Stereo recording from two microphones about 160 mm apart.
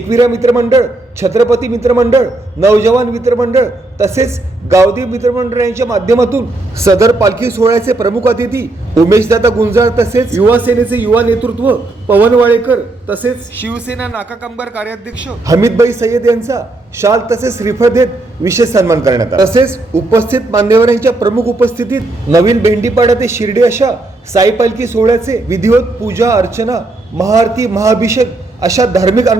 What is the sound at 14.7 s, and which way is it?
A man's voice, 10° right (ahead or behind).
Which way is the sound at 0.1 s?
15° right (ahead or behind).